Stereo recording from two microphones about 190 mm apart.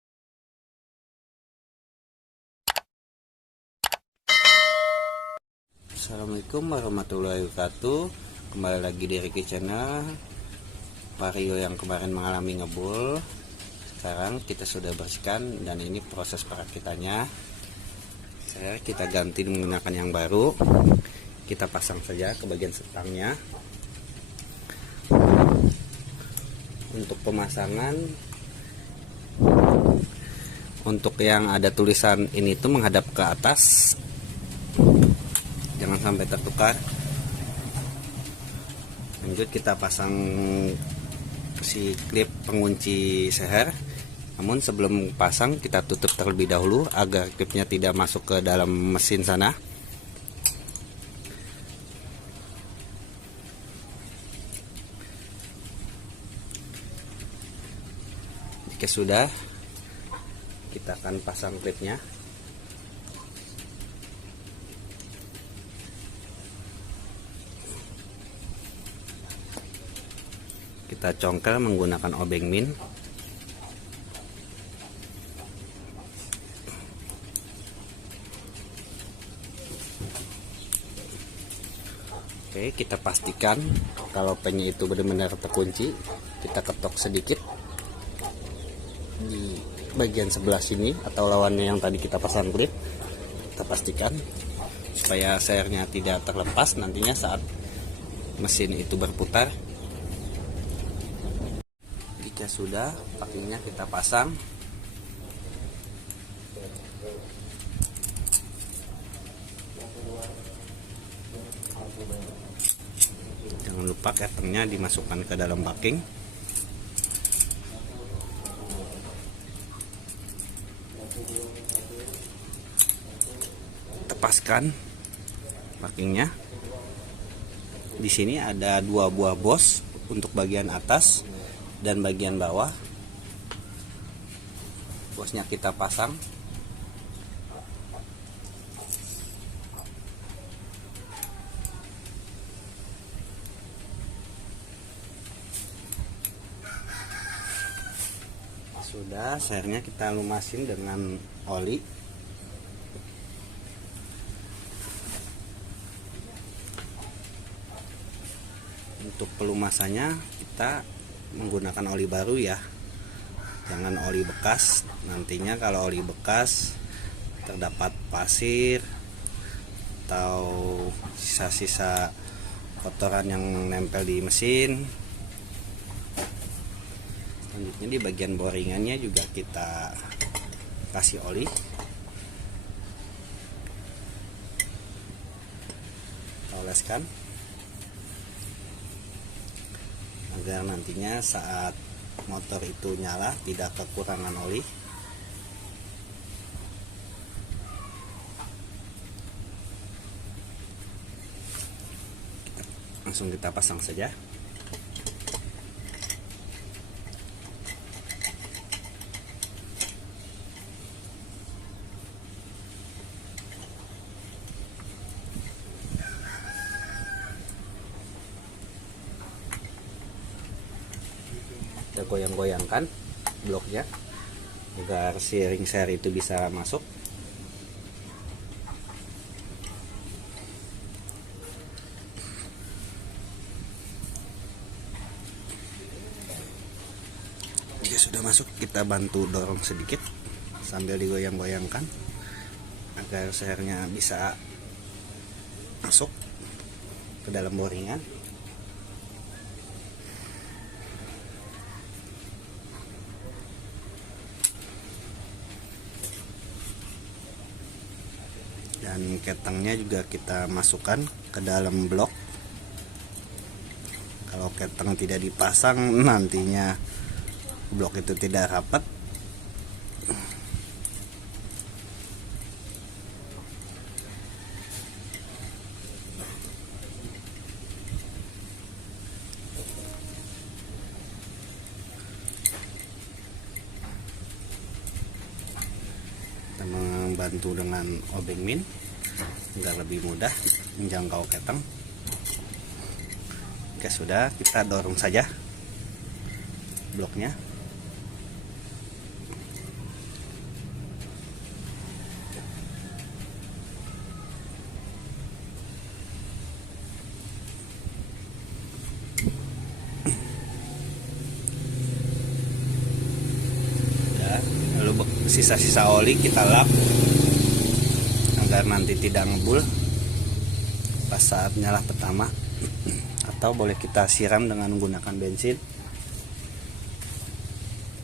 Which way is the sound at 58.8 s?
40° left (ahead or behind).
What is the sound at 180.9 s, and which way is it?
Speech, 45° right (ahead or behind).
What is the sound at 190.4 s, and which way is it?
Speech, 40° right (ahead or behind).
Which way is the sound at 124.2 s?
60° right (ahead or behind).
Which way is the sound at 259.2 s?
70° right (ahead or behind).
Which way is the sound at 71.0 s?
65° left (ahead or behind).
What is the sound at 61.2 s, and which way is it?
Speech, 60° left (ahead or behind).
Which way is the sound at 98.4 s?
40° left (ahead or behind).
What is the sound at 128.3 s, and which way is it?
Speech, 40° right (ahead or behind).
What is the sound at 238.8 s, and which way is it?
Stir, 65° right (ahead or behind).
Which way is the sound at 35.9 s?
55° left (ahead or behind).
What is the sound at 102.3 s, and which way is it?
Speech, 20° right (ahead or behind).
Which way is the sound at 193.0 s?
40° right (ahead or behind).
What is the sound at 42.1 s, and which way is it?
Speech, 50° left (ahead or behind).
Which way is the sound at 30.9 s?
40° left (ahead or behind).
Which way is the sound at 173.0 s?
55° right (ahead or behind).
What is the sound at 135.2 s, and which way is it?
Speech, 25° right (ahead or behind).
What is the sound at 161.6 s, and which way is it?
Speech, 50° right (ahead or behind).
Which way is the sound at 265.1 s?
70° right (ahead or behind).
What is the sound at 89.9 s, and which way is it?
Speech, 20° left (ahead or behind).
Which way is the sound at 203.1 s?
55° right (ahead or behind).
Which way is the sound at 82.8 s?
40° left (ahead or behind).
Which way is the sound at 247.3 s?
55° right (ahead or behind).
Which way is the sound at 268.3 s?
70° right (ahead or behind).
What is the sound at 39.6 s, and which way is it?
Speech, 50° left (ahead or behind).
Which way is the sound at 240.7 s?
60° right (ahead or behind).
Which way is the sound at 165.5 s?
50° right (ahead or behind).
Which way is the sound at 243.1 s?
60° right (ahead or behind).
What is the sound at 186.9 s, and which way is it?
Speech, 40° right (ahead or behind).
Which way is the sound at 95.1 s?
45° left (ahead or behind).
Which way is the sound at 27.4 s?
50° left (ahead or behind).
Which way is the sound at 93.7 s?
25° left (ahead or behind).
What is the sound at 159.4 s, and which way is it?
Music, 45° right (ahead or behind).